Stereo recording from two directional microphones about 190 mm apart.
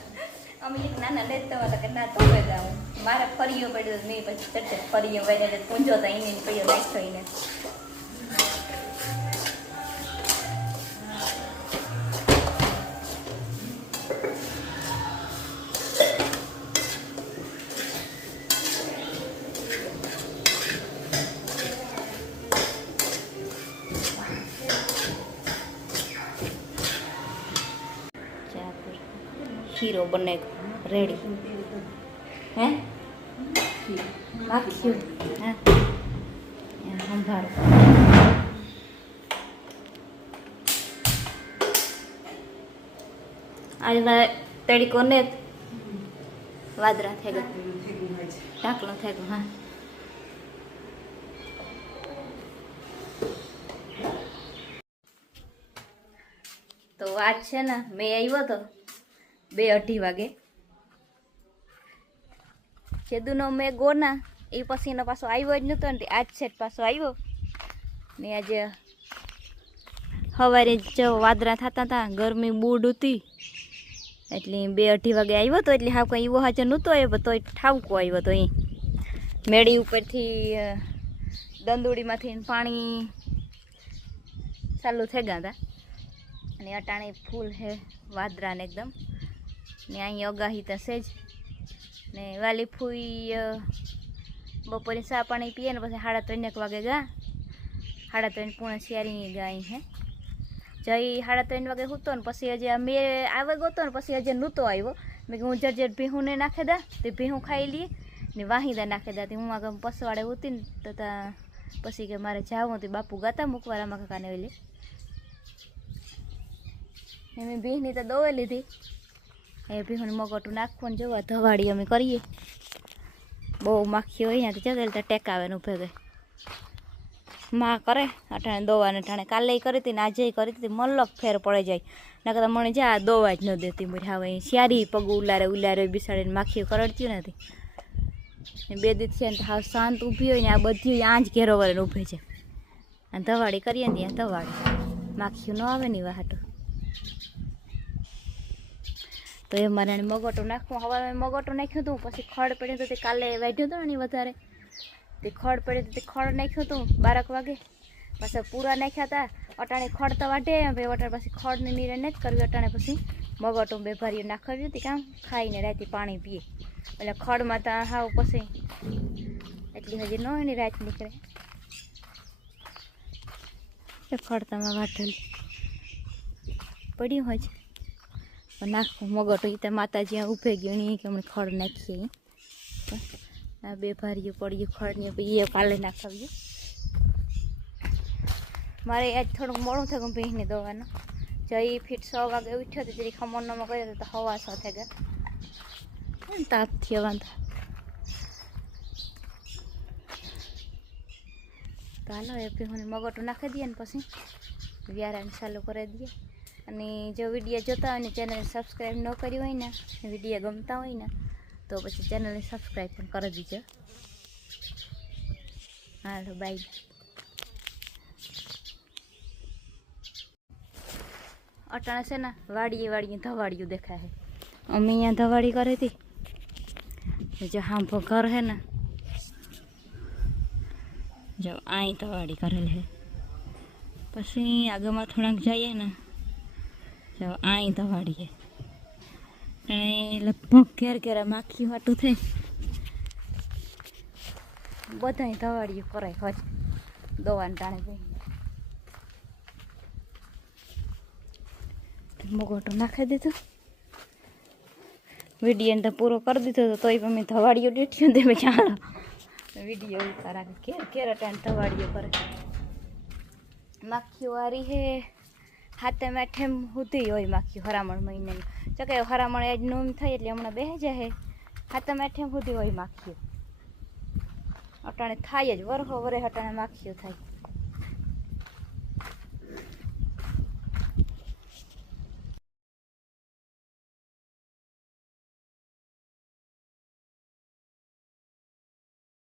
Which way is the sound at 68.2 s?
10° right (ahead or behind).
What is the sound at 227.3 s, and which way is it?
Speech, 5° left (ahead or behind).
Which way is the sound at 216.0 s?
Centre (ahead or behind).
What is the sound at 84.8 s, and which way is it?
Speech, 10° right (ahead or behind).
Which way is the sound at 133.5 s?
Centre (ahead or behind).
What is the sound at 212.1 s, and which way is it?
Speech, 5° right (ahead or behind).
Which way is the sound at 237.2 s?
5° left (ahead or behind).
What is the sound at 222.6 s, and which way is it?
A woman's voice, 10° right (ahead or behind).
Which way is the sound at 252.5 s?
20° left (ahead or behind).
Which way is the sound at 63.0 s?
15° right (ahead or behind).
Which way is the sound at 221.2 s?
5° right (ahead or behind).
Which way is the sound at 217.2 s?
10° right (ahead or behind).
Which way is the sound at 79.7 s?
25° right (ahead or behind).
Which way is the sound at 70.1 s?
5° left (ahead or behind).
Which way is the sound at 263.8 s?
5° right (ahead or behind).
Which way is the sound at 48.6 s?
5° right (ahead or behind).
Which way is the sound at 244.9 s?
10° right (ahead or behind).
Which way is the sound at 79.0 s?
Centre (ahead or behind).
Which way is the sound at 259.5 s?
10° right (ahead or behind).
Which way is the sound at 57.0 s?
Centre (ahead or behind).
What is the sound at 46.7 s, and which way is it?
A woman's voice, centre (ahead or behind).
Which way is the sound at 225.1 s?
Centre (ahead or behind).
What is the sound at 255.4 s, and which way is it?
Speech, centre (ahead or behind).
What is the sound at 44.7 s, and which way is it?
A woman's voice, 10° right (ahead or behind).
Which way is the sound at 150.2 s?
10° right (ahead or behind).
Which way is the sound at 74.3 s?
15° right (ahead or behind).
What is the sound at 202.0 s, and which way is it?
Speech, 5° right (ahead or behind).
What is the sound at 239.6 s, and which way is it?
Speech, centre (ahead or behind).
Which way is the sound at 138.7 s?
10° right (ahead or behind).